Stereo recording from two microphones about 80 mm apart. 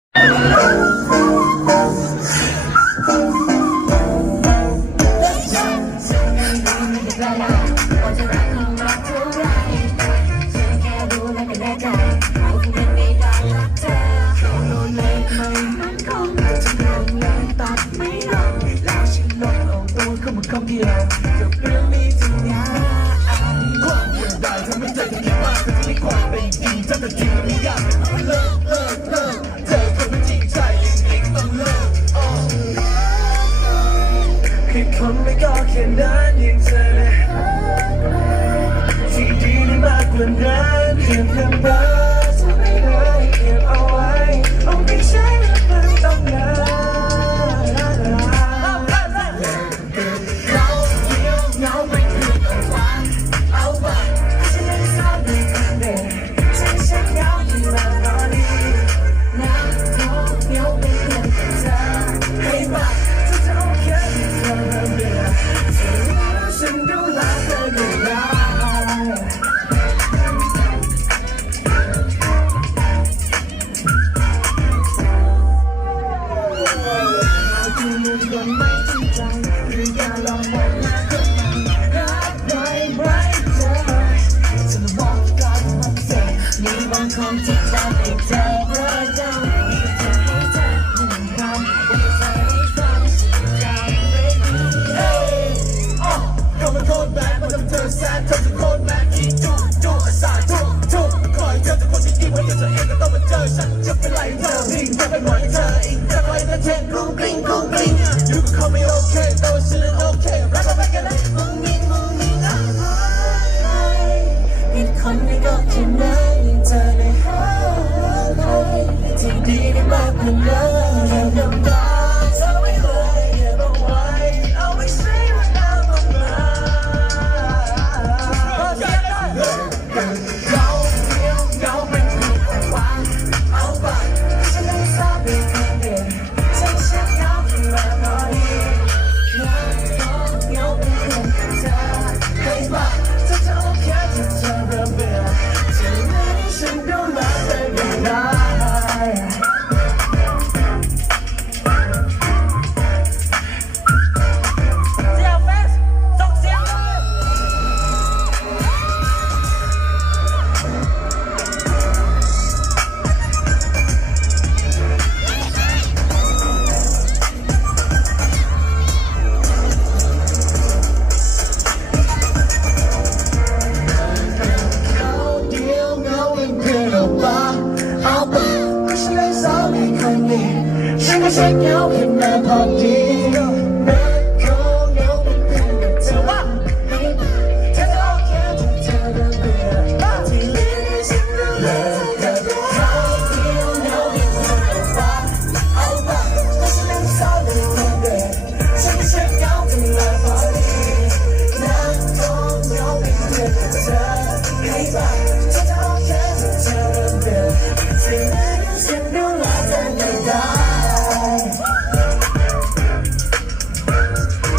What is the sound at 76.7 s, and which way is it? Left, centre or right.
Music, left.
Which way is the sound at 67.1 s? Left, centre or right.
Left.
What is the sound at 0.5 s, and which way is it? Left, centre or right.
Music, left.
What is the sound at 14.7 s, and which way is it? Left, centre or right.
Music, left.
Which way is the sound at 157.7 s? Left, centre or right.
Left.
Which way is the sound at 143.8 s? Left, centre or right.
Left.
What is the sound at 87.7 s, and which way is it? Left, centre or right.
Music, left.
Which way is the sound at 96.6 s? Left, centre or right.
Left.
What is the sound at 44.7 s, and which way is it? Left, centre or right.
Music, left.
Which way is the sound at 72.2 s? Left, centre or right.
Left.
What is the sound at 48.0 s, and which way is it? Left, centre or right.
Music, left.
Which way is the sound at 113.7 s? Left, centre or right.
Left.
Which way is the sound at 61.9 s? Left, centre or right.
Left.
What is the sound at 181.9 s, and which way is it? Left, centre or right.
Music, left.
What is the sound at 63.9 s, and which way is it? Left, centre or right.
Music, left.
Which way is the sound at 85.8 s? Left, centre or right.
Left.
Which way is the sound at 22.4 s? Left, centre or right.
Left.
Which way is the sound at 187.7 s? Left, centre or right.
Left.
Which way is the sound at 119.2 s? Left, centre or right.
Left.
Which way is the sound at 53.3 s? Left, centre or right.
Left.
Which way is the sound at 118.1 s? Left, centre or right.
Left.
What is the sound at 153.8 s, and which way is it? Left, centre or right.
Music, left.